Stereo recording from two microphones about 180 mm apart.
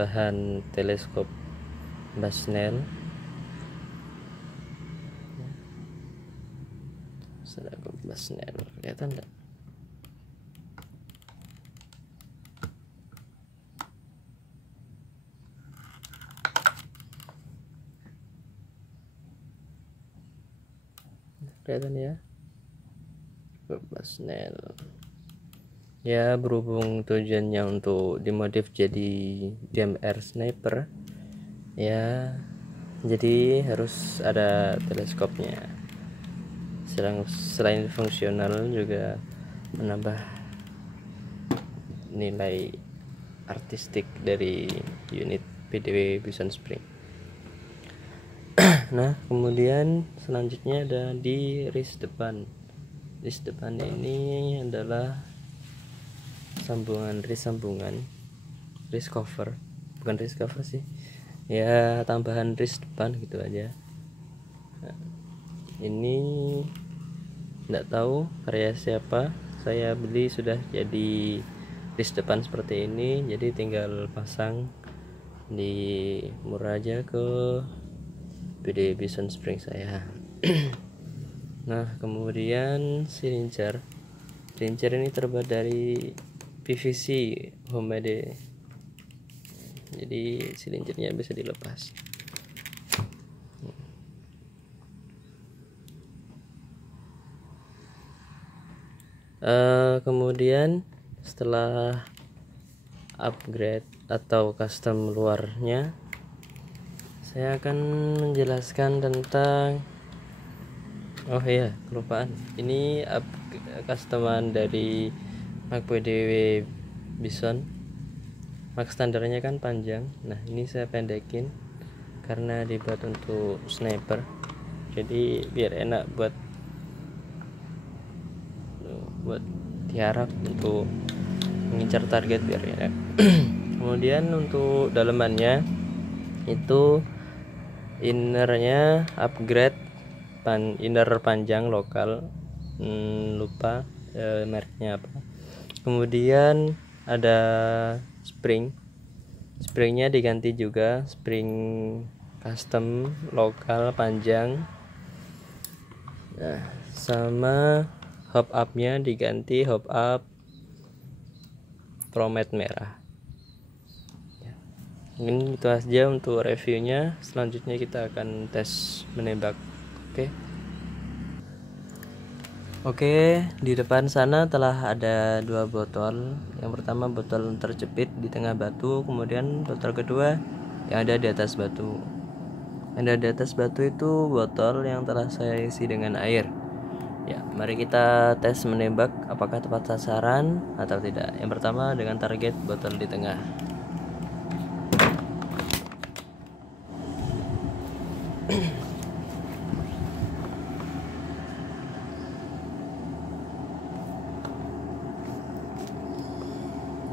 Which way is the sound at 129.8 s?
5° right (ahead or behind).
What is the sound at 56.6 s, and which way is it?
Speech, 10° right (ahead or behind).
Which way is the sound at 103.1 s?
5° right (ahead or behind).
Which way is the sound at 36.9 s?
10° right (ahead or behind).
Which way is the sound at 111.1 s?
5° left (ahead or behind).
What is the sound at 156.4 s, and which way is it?
Speech, 10° right (ahead or behind).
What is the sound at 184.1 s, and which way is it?
Speech, centre (ahead or behind).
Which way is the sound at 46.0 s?
Centre (ahead or behind).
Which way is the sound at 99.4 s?
Centre (ahead or behind).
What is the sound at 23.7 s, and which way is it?
Speech, 10° right (ahead or behind).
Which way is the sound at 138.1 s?
5° right (ahead or behind).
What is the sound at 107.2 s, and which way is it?
Speech, 10° right (ahead or behind).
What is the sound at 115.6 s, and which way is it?
Speech, centre (ahead or behind).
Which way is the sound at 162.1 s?
5° right (ahead or behind).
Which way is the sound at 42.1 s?
10° right (ahead or behind).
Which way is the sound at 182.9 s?
Centre (ahead or behind).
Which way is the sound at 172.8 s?
Centre (ahead or behind).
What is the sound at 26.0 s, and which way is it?
Speech, 10° right (ahead or behind).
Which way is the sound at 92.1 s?
50° right (ahead or behind).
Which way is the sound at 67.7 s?
10° right (ahead or behind).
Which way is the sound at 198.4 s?
15° left (ahead or behind).